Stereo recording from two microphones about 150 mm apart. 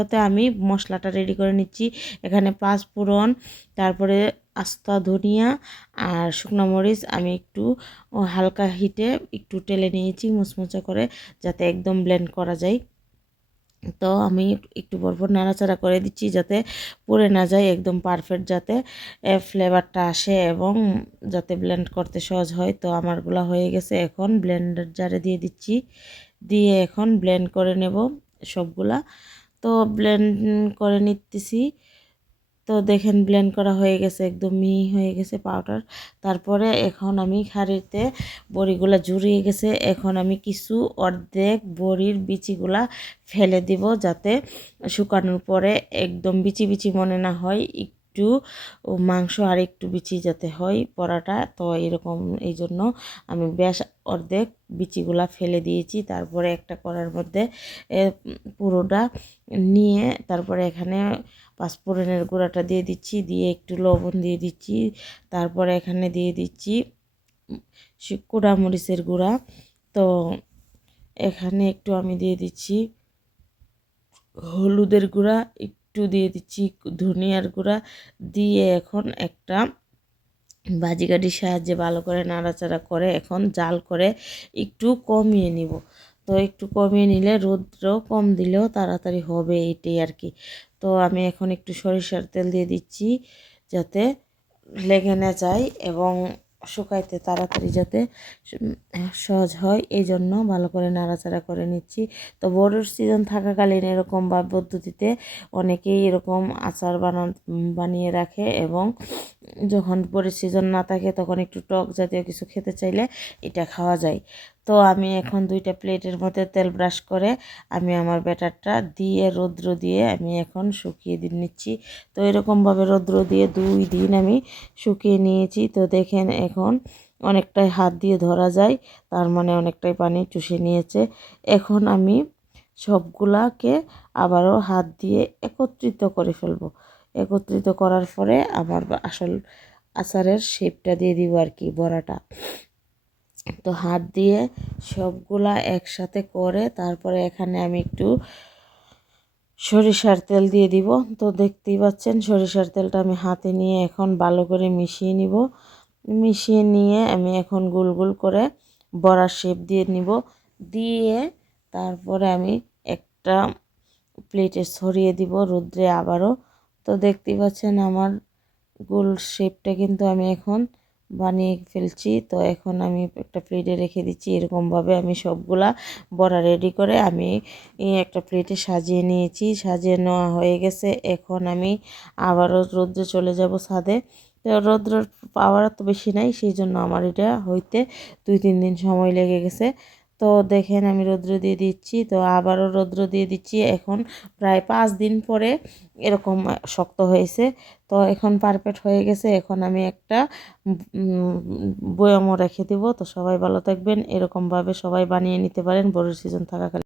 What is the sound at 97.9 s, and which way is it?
Speech, 10° left (ahead or behind).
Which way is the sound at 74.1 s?
Centre (ahead or behind).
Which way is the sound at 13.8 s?
Centre (ahead or behind).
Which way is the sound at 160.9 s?
5° right (ahead or behind).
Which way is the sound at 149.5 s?
Centre (ahead or behind).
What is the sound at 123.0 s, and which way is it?
Speech, 10° left (ahead or behind).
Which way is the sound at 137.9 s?
Centre (ahead or behind).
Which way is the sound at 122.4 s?
10° left (ahead or behind).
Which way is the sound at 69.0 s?
Centre (ahead or behind).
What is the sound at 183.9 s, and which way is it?
Speech, 5° left (ahead or behind).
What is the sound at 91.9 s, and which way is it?
Speech, centre (ahead or behind).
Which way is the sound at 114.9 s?
10° left (ahead or behind).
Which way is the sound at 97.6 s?
20° left (ahead or behind).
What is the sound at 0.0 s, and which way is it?
Speech, centre (ahead or behind).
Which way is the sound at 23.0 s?
Centre (ahead or behind).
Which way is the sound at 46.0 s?
5° left (ahead or behind).